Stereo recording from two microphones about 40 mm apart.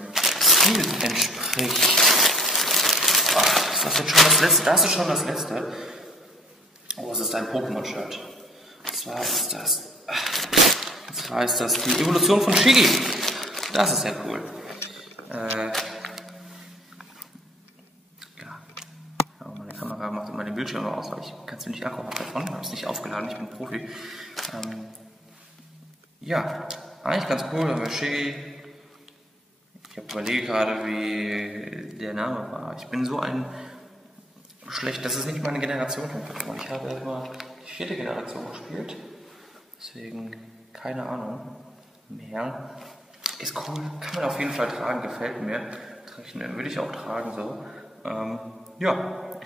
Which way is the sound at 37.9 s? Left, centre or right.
Centre.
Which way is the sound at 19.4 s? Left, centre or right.
Centre.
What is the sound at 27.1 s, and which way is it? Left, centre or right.
A man's voice, centre.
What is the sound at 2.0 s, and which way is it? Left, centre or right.
Crumpling, centre.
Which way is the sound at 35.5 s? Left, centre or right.
Centre.